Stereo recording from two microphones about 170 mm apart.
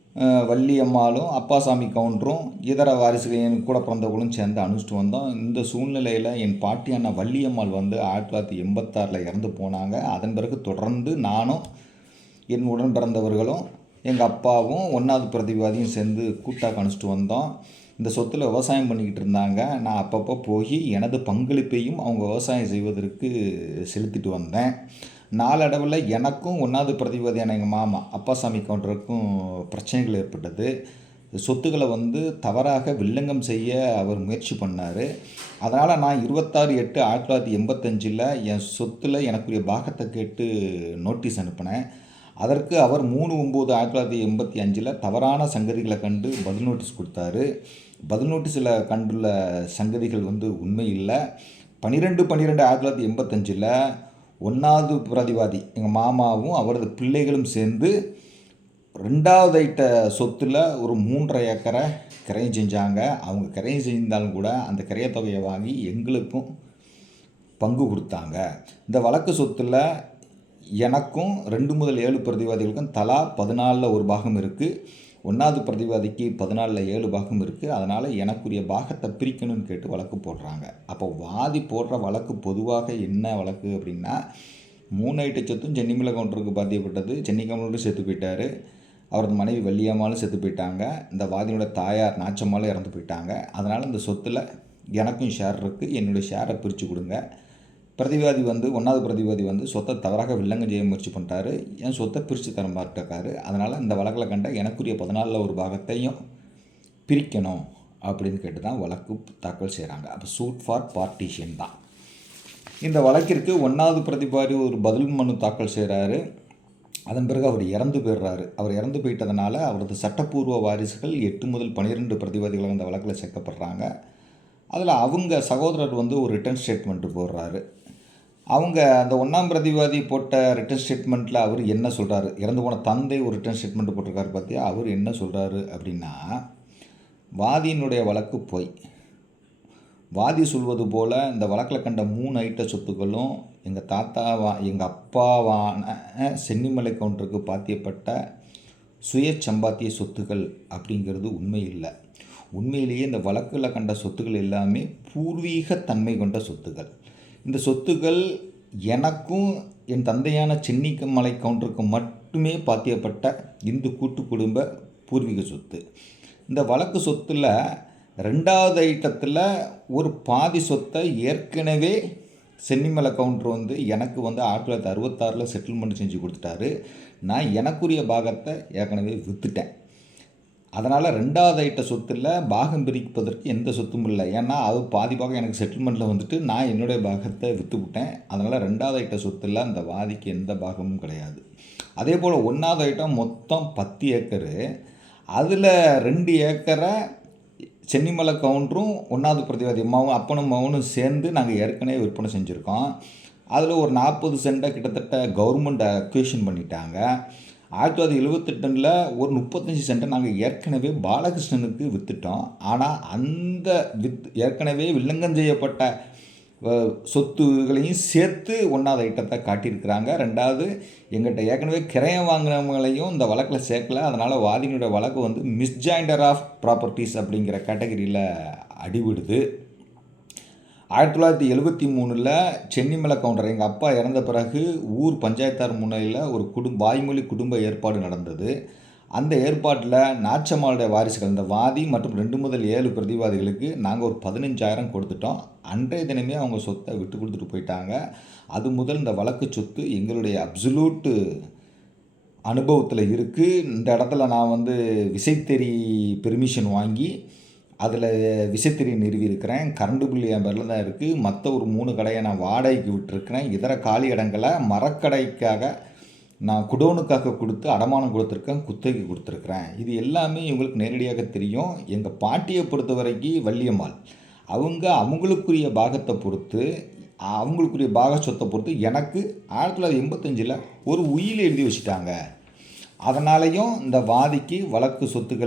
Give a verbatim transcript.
வள்ளியம்மாளும் அப்பாசாமி கவுண்டரும் இதர வாரிசுகள் என் கூட பிறந்தவங்களும் சேர்ந்து அனுஷ்டிட்டு வந்தோம். இந்த சூழ்நிலையில் என் பாட்டியான வள்ளியம்மாள் வந்து ஆயிரத்தி தொள்ளாயிரத்தி எண்பத்தாறில் இறந்து போனாங்க. அதன் பிறகு தொடர்ந்து நானும் என் உடன் பிறந்தவர்களும் எங்கள் அப்பாவும் ஒன்றாவது பிரதிவாதியும் சேர்ந்து கூட்டாக அனுஷ்டிட்டு வந்தோம். இந்த சொத்தில் விவசாயம் பண்ணிக்கிட்டு இருந்தாங்க. நான் அப்பப்போ போய் எனது பங்களிப்பையும் அவங்க விவசாயம் செய்வதற்கு செலுத்திட்டு வந்தேன். நாளடைவில் எனக்கும் ஒன்றாவது பிரதிவாதியான எங்கள் மாமா அப்பாசாமி கவுண்டருக்கும் பிரச்சனைகள் ஏற்பட்டது. சொத்துக்களை வந்து தவறாக வில்லங்கம் செய்ய அவர் முயற்சி பண்ணார். அதனால் நான் இருபத்தாறு எட்டு ஆயிரத்தி தொள்ளாயிரத்தி எண்பத்தஞ்சில் என் சொத்தில் எனக்குரிய பாகத்தை கேட்டு நோட்டீஸ் அனுப்பினேன். அதற்கு அவர் மூணு ஒம்பது ஆயிரத்தி தொள்ளாயிரத்தி எண்பத்தி அஞ்சில் தவறான சங்கதிகளை கண்டு பதில் நோட்டீஸ் கொடுத்தாரு. பதில் நோட்டீஸில் கண்டுள்ள சங்கதிகள் வந்து உண்மை இல்லை. பன்னிரெண்டு பன்னிரெண்டு ஆயிரத்தி தொள்ளாயிரத்தி எண்பத்தஞ்சில் ஒன்றாவது பிரதிவாதி எங்கள் மாமாவும் அவரது பிள்ளைகளும் சேர்ந்து ரெண்டாவது ஐட்ட சொத்தில் ஒரு மூன்றரை ஏக்கரை கிரையம் செஞ்சாங்க. அவங்க கிரையம் செஞ்சாலும் கூட அந்த கிரைய தொகையை வாங்கி எங்களுக்கும் பங்கு கொடுத்தாங்க. இந்த வழக்கு சொத்தில் எனக்கும் ரெண்டு முதல் ஏழு பிரதிவாதிகளுக்கும் தலா பதினாலில் ஒரு பாகம் இருக்குது. ஒன்றாவது பிரதிவாதிக்கு பதினாலில் ஏழு பாகம் இருக்குது. அதனால் எனக்குரிய பாகத்தை பிரிக்கணும்னு கேட்டு வழக்கு போடுறாங்க. அப்போ வாதி போடுற வழக்கு பொதுவாக என்ன வழக்கு அப்படின்னா, மூணு ஐட்ட சொத்தும் சென்னிமலை கவுண்டருக்கு பாத்தியப்பட்டது. சென்னை கவுண்டரும் செத்து போயிட்டார். அவரது மனைவி வள்ளியம்மாலும் செத்து போயிட்டாங்க. இந்த வாதியோட தாயார் நாச்சம்மாலும் இறந்து போயிட்டாங்க. அதனால் இந்த சொத்தில் எனக்கும் ஷேர் இருக்குது. என்னுடைய ஷேரை பிரித்து கொடுங்க. பிரதிவாதி வந்து ஒன்றாவது பிரதிவாதி வந்து சொத்தை தவறாக வில்லங்கம் செய்ய முயற்சி பண்ணிட்டாரு. என் சொத்தை பிரித்து தர மாட்டாரு. அதனால் இந்த வழக்கில் கண்ட எனக்குரிய பதினாலில் ஒரு பாகத்தையும் பிரிக்கணும் அப்படின்னு கேட்டு தான் வழக்கு தாக்கல் செய்கிறாங்க. அப்போ சூட் ஃபார் பார்ட்டிஷன் தான். இந்த வழக்கிற்கு ஒன்றாவது பிரதிவாதி ஒரு பதில் மனு தாக்கல் செய்கிறாரு. அதன் பிறகு அவர் இறந்து போயிடுறாரு. அவர் இறந்து போயிட்டதுனால அவரது சட்டப்பூர்வ வாரிசுகள் எட்டு முதல் பன்னிரெண்டு பிரதிவாதிகள் அந்த வழக்கில் சேர்க்கப்படுறாங்க. அதில் அவங்க சகோதரர் வந்து ஒரு ரிட்டர்ன் ஸ்டேட்மெண்ட்டு போடுறாரு. அவங்க அந்த ஒன்றாம் பிரதிவாதி போட்ட ரிட்டர்ன் ஸ்டேட்மெண்ட்டில் அவர் என்ன சொல்கிறாரு, இறந்து போன தந்தை ஒரு ரிட்டர்ன் ஸ்டேட்மெண்ட் போட்டிருக்காரு பார்த்தியா, அவர் என்ன சொல்கிறாரு அப்படின்னா, வாதியினுடைய வழக்கு போய் வாதி சொல்வது போல் இந்த வழக்கில் கண்ட மூணு ஐட்ட சொத்துக்களும் எங்கள் தாத்தாவா எங்கள் அப்பாவான சென்னிமலை கவுண்டருக்கு பாத்தியப்பட்ட சுய சம்பாத்திய சொத்துக்கள் அப்படிங்கிறது உண்மை இல்லை. உண்மையிலேயே இந்த வழக்கில் கண்ட சொத்துக்கள் எல்லாமே பூர்வீக தன்மை கொண்ட சொத்துக்கள். இந்த சொத்துக்கள் எனக்கும் என் தந்தையான சென்னிமலை கவுண்டருக்கு மட்டுமே பாத்தியப்பட்ட இந்து கூட்டு குடும்ப பூர்வீக சொத்து. இந்த வழக்கு சொத்தில் ரெண்டாவது ஐட்டத்தில் ஒரு பாதி சொத்தை ஏற்கனவே சென்னிமலை கவுண்டர் வந்து எனக்கு வந்து ஆயிரத்தி தொள்ளாயிரத்தி அறுபத்தாறில் செட்டில்மெண்ட் செஞ்சு கொடுத்துட்டாரு. நான் எனக்குரிய பாகத்தை ஏற்கனவே விற்றுட்டேன். அதனால் ரெண்டாவது ஐட்ட சொத்தில் பாகம் பிரிப்பதற்கு எந்த சொத்தும் இல்லை. ஏன்னா அது பாதி பாகம் எனக்கு செட்டில்மெண்ட்டில் வந்துட்டு நான் என்னுடைய பாகத்தை விற்றுவிட்டேன். அதனால் ரெண்டாவது ஐட்ட சொத்தில் அந்த வாதிக்கு எந்த பாகமும் கிடையாது. அதே போல் ஒன்றாவது ஐட்டம் மொத்தம் பத்து ஏக்கரு. அதில் ரெண்டு ஏக்கரை சென்னிமலை கவுண்டரும் ஒன்றாவது பிரதிவாதி அம்மாவும் அப்பனும் மகனும் சேர்ந்து நாங்கள் ஏற்கனவே விற்பனை செஞ்சுருக்கோம். அதில் ஒரு நாற்பது சென்ட்டை கிட்டத்தட்ட கவர்மெண்ட் அக்வேஷன் பண்ணிட்டாங்க. ஆயிரத்தி தொள்ளாயிரத்தி எழுபத்தெட்டில் ஒரு முப்பத்தஞ்சு சென்ட்டை நாங்கள் ஏற்கனவே பாலகிருஷ்ணனுக்கு விற்றுட்டோம். ஆனால் அந்த வித் ஏற்கனவே வில்லங்கம் செய்யப்பட்ட சொத்துகளையும் சேர்த்து ஒன்றாவது ஐட்டத்தை காட்டியிருக்கிறாங்க. ரெண்டாவது எங்கிட்ட ஏற்கனவே கிரையம் வாங்கினவங்களையும் இந்த வழக்கில் சேர்க்கலை. அதனால் வாதியினுடைய வழக்கு வந்து மிஸ்ஜாயிண்டர் ஆஃப் ப்ராப்பர்ட்டிஸ் அப்படிங்கிற கேட்டகரியில் அடிவிடுது. ஆயிரத்தி தொள்ளாயிரத்தி எழுபத்தி மூணில் சென்னிமலை கவுண்டர் எங்கள் அப்பா இறந்த பிறகு ஊர் பஞ்சாயத்தார் முன்னிலையில் ஒரு குடும் வாய்மொழி குடும்ப ஏற்பாடு நடந்தது. அந்த ஏற்பாட்டில் நாச்சம்மாளுடைய வாரிசுகள் இந்த வாதி மற்றும் ரெண்டு முதல் ஏழு பிரதிவாதிகளுக்கு நாங்கள் ஒரு பதினஞ்சாயிரம் கொடுத்துட்டோம். அன்றைய தினமே அவங்க சொத்தை விட்டு கொடுத்துட்டு போயிட்டாங்க. அது முதல் இந்த வழக்கு சொத்து எங்களுடைய அப்சல்யூட்டு அனுபவத்தில் இருக்குது. இந்த இடத்துல நான் வந்து விசைத்தறி பெர்மிஷன் வாங்கி அதில் விசைத்தறி நிறுவியிருக்கிறேன். கரண்டு பில் என் பேரில் தான் இருக்குது. மற்ற ஒரு மூணு கடையை நான் வாடகைக்கு விட்டுருக்கிறேன். இதர காலி இடங்களை மரக்கடைக்காக நான் குடோனுக்காக கொடுத்து அடமானம் கொடுத்துருக்கேன், குத்தகைக்கு கொடுத்துருக்குறேன். இது எல்லாமே இவங்களுக்கு நேரடியாக தெரியும். எங்கள் பாட்டியை பொறுத்த வரைக்கும் வள்ளியம்மாள் அவங்க அவங்களுக்குரிய பாகத்தை பொறுத்து அவங்களுக்குரிய பாக சொத்தை பொறுத்து எனக்கு ஆயிரத்தி தொள்ளாயிரத்தி எண்பத்தஞ்சில் ஒரு உயில் எழுதி வச்சுட்டாங்க. அதனாலேயும் இந்த வாதிக்கு வழக்கு சொத்துக்கள்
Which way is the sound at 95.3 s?
5° left (ahead or behind).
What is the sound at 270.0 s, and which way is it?
A man's voice, 5° left (ahead or behind).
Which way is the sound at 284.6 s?
10° left (ahead or behind).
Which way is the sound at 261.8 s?
5° left (ahead or behind).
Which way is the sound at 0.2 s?
5° left (ahead or behind).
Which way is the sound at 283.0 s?
5° left (ahead or behind).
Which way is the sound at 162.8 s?
5° left (ahead or behind).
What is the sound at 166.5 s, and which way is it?
A man's voice, 5° left (ahead or behind).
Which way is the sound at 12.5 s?
5° left (ahead or behind).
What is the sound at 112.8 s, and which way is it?
A man's voice, 5° left (ahead or behind).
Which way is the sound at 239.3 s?
5° left (ahead or behind).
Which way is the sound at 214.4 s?
5° left (ahead or behind).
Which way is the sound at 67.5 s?
5° left (ahead or behind).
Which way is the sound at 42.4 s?
5° left (ahead or behind).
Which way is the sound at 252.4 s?
5° left (ahead or behind).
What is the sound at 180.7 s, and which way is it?
A man's voice, 5° left (ahead or behind).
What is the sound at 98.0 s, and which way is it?
A man's voice, 5° left (ahead or behind).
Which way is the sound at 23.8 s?
5° left (ahead or behind).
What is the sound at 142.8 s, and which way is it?
Speech, 5° left (ahead or behind).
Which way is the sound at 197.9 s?
5° left (ahead or behind).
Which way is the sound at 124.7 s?
5° left (ahead or behind).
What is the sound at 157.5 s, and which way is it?
Speech, 10° left (ahead or behind).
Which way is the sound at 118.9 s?
5° left (ahead or behind).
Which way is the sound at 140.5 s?
10° left (ahead or behind).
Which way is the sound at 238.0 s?
5° left (ahead or behind).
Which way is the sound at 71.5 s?
5° left (ahead or behind).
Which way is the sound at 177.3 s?
5° left (ahead or behind).